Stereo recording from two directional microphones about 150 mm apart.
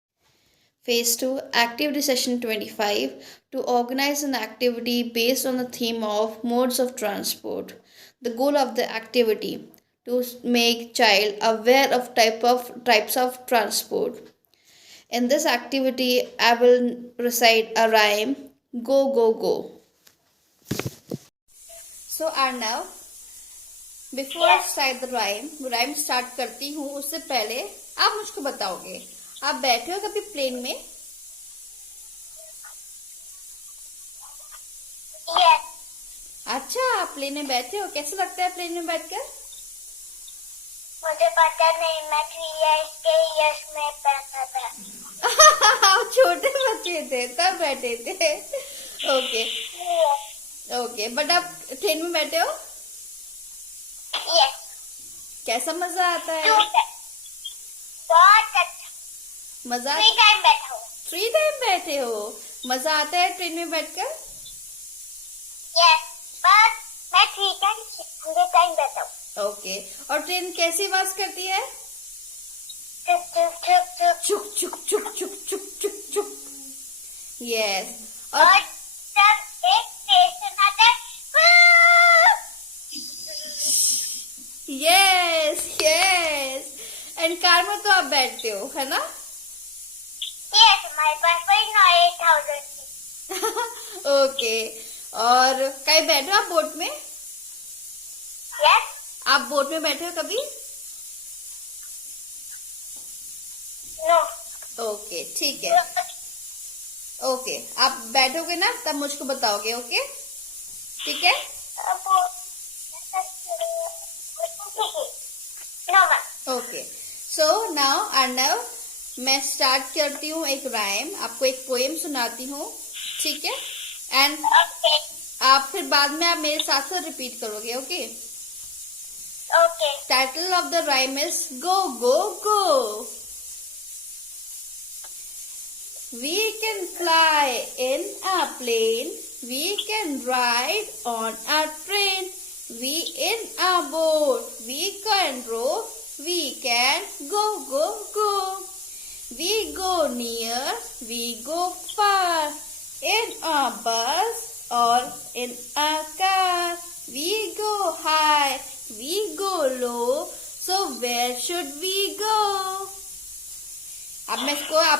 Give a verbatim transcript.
Phase two, Activity Session twenty-five, to organize an activity based on the theme of modes of transport. The goal of the activity to make child aware of type of types of transport. In this activity, I will recite a rhyme, go go go. So Arnav, before I start the rhyme, rhyme start करती हूँ, उससे पहले आप मुझको बताओगे, आप बैठे हो कभी प्लेन में? yes. अच्छा, आप प्लेन में बैठे हो, कैसा लगता है प्लेन में बैठकर? मुझे पता नहीं, मैं थ्री इयर्स के इयर्स में बैठा था। आप छोटे बच्चे थे तब बैठे थे। ओके ओके, बट आप ट्रेन में बैठे हो? yes. कैसा मजा आता है? बहुत अच्छा मजा। थ्री टाइम बैठा हो। थ्री टाइम बैठे हो, मजा आता है ट्रेन में बैठकर? yes, but मैं थ्री टाइम पूरे टाइम बैठा हूँ। ओके, और ट्रेन कैसी आवाज करती है? चुक चुक चुक चुक चुक चुक चुक चुक चुक चुक। यस, और जब एक स्टेशन आता है, यस यस, एंड कार में तो आप बैठते हो, है ना? Yes, हमारे पास एट थाउजेंड। ओके, और कहीं बैठे हो आप बोट में? yes. आप बोट में बैठे हो कभी? No no. ओके, ठीक है। ओके, आप बैठोगे ना तब मुझको बताओगे, ओके? ठीक है। ओके, सो नाउ अर्णव, मैं स्टार्ट करती हूँ एक राइम, आपको एक पोएम सुनाती हूँ, ठीक है? And okay. आप फिर बाद में आप मेरे साथ साथ रिपीट करोगे, okay? Okay. Title of the rhyme is go go go. We can fly in a plane, we can ride on a train, we in a boat, we can row, we can go go go. We go near, we go far, in a bus or in a car. We go high, we go low, so where should we go? अब मैं इसको आप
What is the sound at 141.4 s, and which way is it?
Child singing, 15° right (ahead or behind).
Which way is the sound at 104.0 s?
45° left (ahead or behind).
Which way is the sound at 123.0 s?
40° left (ahead or behind).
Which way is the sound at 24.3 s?
45° left (ahead or behind).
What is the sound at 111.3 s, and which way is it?
Speech, 40° left (ahead or behind).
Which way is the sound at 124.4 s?
45° left (ahead or behind).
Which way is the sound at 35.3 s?
45° left (ahead or behind).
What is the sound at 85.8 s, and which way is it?
A child's voice, 10° right (ahead or behind).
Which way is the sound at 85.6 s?
Centre (ahead or behind).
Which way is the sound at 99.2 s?
10° right (ahead or behind).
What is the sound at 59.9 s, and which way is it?
A child's voice, 45° left (ahead or behind).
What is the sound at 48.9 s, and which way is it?
A child's voice, 40° left (ahead or behind).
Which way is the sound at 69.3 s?
15° right (ahead or behind).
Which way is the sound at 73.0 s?
45° left (ahead or behind).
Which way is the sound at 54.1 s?
45° left (ahead or behind).